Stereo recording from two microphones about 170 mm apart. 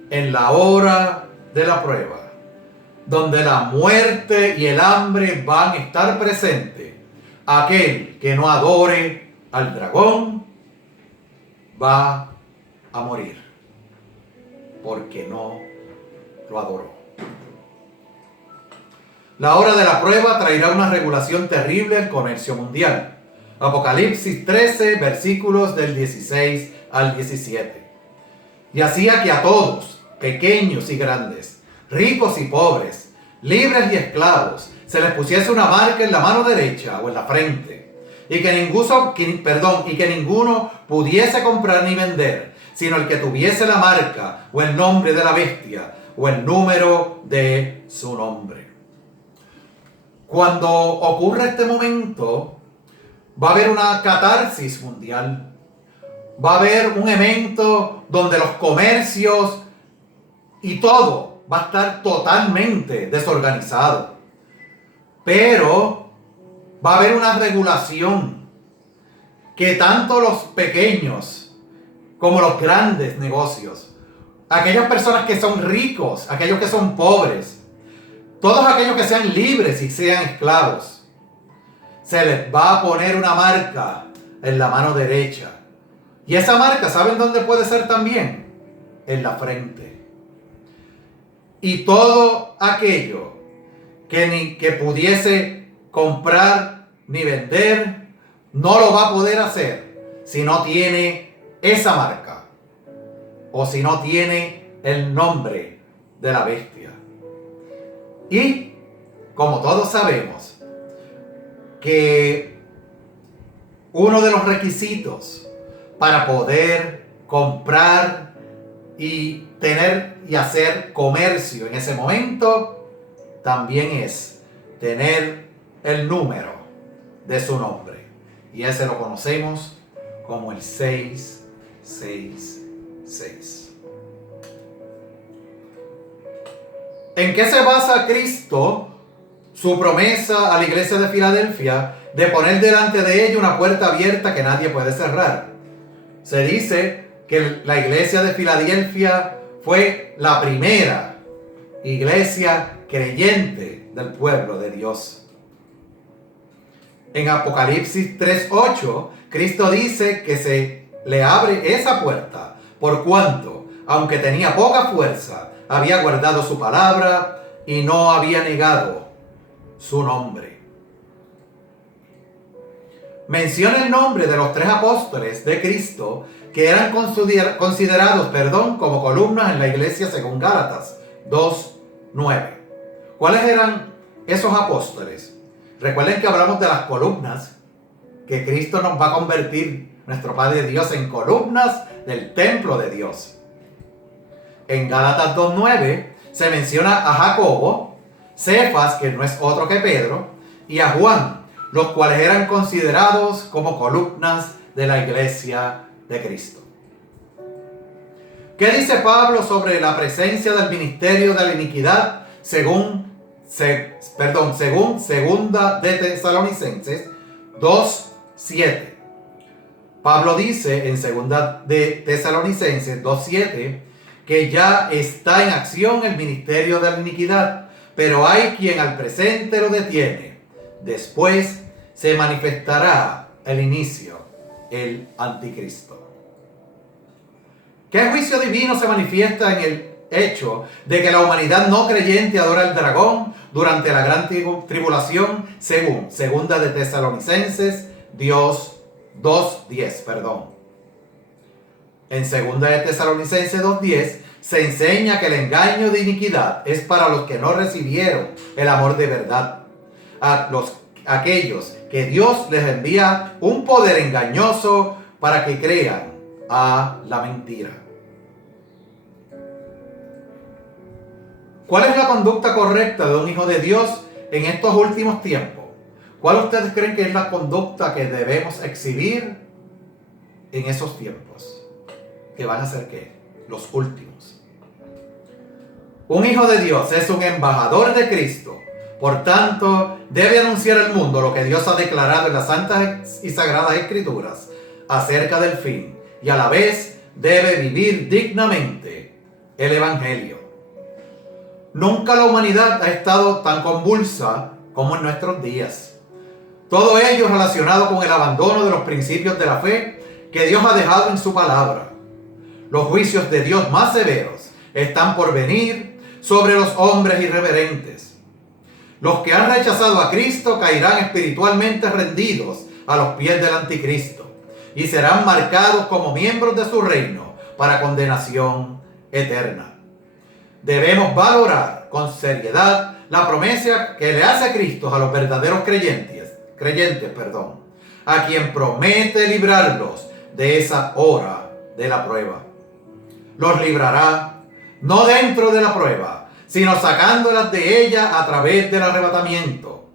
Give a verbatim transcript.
en la hora de la prueba, donde la muerte y el hambre van a estar presentes, aquel que no adore al dragón va a morir, porque no lo adoró. La hora de la prueba traerá una regulación terrible al comercio mundial. Apocalipsis trece, versículos del dieciséis al diecisiete. Y hacía que a todos, pequeños y grandes, ricos y pobres, libres y esclavos, se les pusiese una marca en la mano derecha o en la frente, y que ninguno, perdón, y que ninguno pudiese comprar ni vender, sino el que tuviese la marca o el nombre de la bestia o el número de su nombre. Cuando ocurra este momento, va a haber una catarsis mundial. Va a haber un evento donde los comercios y todo va a estar totalmente desorganizado. Pero va a haber una regulación que tanto los pequeños como los grandes negocios, aquellas personas que son ricos, aquellos que son pobres, todos aquellos que sean libres y sean esclavos, se les va a poner una marca en la mano derecha. Y esa marca, ¿saben dónde puede ser también? En la frente. Y todo aquello que ni que pudiese comprar ni vender, no lo va a poder hacer si no tiene esa marca o si no tiene el nombre de la bestia. Y como todos sabemos que uno de los requisitos para poder comprar y tener y hacer comercio en ese momento también es tener el número de su nombre, y ese lo conocemos como el seiscientos sesenta y seis. ¿En qué se basa Cristo su promesa a la iglesia de Filadelfia de poner delante de ella una puerta abierta que nadie puede cerrar? Se dice que la iglesia de Filadelfia fue la primera iglesia creyente del pueblo de Dios. En Apocalipsis tres ocho, Cristo dice que se le abre esa puerta, por cuanto, aunque tenía poca fuerza, había guardado su palabra y no había negado su nombre. Menciona el nombre de los tres apóstoles de Cristo que eran considerados, perdón, como columnas en la iglesia según Gálatas dos nueve. ¿Cuáles eran esos apóstoles? Recuerden que hablamos de las columnas que Cristo nos va a convertir, nuestro Padre Dios, en columnas del templo de Dios. En Gálatas dos nueve se menciona a Jacobo, Cefas, que no es otro que Pedro, y a Juan, los cuales eran considerados como columnas de la iglesia de Cristo. ¿Qué dice Pablo sobre la presencia del ministerio de la iniquidad según, se, perdón, según segunda de Tesalonicenses dos siete? Pablo dice en segunda de Tesalonicenses dos siete que ya está en acción el ministerio de la iniquidad, pero hay quien al presente lo detiene. Después se manifestará el inicio, el anticristo. ¿Qué juicio divino se manifiesta en el hecho de que la humanidad no creyente adora al dragón durante la gran tribulación, según segunda de Tesalonicenses dos diez, perdón? En segunda de Tesalonicenses dos diez se enseña que el engaño de iniquidad es para los que no recibieron el amor de verdad, a los aquellos que Dios les envía un poder engañoso para que crean a la mentira. ¿Cuál es la conducta correcta de un hijo de Dios en estos últimos tiempos? ¿Cuál ustedes creen que es la conducta que debemos exhibir en esos tiempos? ¿Que van a ser qué? Los últimos. Un hijo de Dios es un embajador de Cristo. Por tanto, debe anunciar al mundo lo que Dios ha declarado en las santas y sagradas escrituras acerca del fin, y a la vez debe vivir dignamente el evangelio. Nunca la humanidad ha estado tan convulsa como en nuestros días. Todo ello relacionado con el abandono de los principios de la fe que Dios ha dejado en su palabra. Los juicios de Dios más severos están por venir sobre los hombres irreverentes. Los que han rechazado a Cristo caerán espiritualmente rendidos a los pies del anticristo y serán marcados como miembros de su reino para condenación eterna. Debemos valorar con seriedad la promesa que le hace Cristo a los verdaderos creyentes, creyentes, perdón, a quien promete librarlos de esa hora de la prueba. Los librará, no dentro de la prueba, sino sacándolas de ella a través del arrebatamiento.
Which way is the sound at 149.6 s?
25° left (ahead or behind).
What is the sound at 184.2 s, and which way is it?
Speech, 25° left (ahead or behind).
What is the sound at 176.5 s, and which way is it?
Speech, 30° left (ahead or behind).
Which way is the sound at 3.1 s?
25° left (ahead or behind).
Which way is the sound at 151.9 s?
25° left (ahead or behind).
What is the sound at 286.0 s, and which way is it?
Speech, 25° left (ahead or behind).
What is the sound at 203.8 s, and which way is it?
Speech, 25° left (ahead or behind).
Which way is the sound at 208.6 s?
25° left (ahead or behind).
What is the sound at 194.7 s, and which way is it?
A man's voice, 25° left (ahead or behind).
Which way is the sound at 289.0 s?
25° left (ahead or behind).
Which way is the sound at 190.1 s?
25° left (ahead or behind).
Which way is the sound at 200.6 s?
25° left (ahead or behind).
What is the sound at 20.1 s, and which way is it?
Speech, 30° left (ahead or behind).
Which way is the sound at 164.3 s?
25° left (ahead or behind).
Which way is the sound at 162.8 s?
25° left (ahead or behind).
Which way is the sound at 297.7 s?
25° left (ahead or behind).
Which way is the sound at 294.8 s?
30° left (ahead or behind).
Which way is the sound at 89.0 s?
25° left (ahead or behind).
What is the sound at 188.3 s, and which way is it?
A man's voice, 25° left (ahead or behind).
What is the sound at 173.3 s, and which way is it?
Speech, 30° left (ahead or behind).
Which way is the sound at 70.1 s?
25° left (ahead or behind).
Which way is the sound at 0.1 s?
25° left (ahead or behind).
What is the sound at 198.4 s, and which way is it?
A man's voice, 25° left (ahead or behind).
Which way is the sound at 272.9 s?
25° left (ahead or behind).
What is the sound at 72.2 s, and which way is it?
A man's voice, 25° left (ahead or behind).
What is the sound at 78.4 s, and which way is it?
A man's voice, 25° left (ahead or behind).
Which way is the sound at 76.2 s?
25° left (ahead or behind).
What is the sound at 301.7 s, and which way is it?
Speech, 25° left (ahead or behind).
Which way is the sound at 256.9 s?
30° left (ahead or behind).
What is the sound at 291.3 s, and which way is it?
Speech, 25° left (ahead or behind).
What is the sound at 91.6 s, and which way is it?
A man's voice, 25° left (ahead or behind).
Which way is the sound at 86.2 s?
25° left (ahead or behind).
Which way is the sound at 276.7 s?
25° left (ahead or behind).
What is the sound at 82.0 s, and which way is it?
A man's voice, 25° left (ahead or behind).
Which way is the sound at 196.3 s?
25° left (ahead or behind).